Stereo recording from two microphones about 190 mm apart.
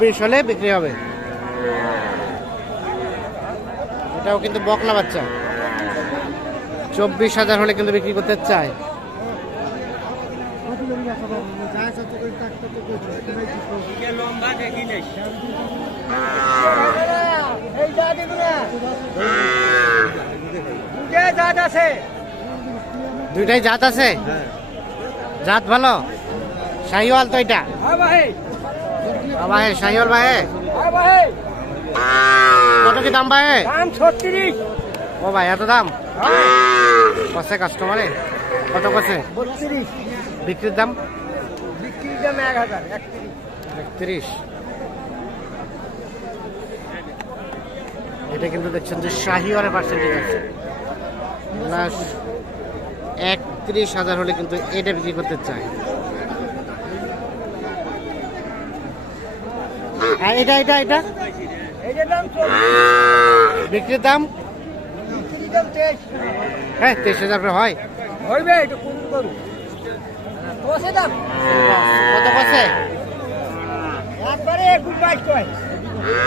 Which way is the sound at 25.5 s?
5° left (ahead or behind).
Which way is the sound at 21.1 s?
Centre (ahead or behind).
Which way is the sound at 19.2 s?
5° right (ahead or behind).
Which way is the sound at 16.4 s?
20° right (ahead or behind).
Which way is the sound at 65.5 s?
20° right (ahead or behind).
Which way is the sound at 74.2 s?
40° left (ahead or behind).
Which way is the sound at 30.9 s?
25° left (ahead or behind).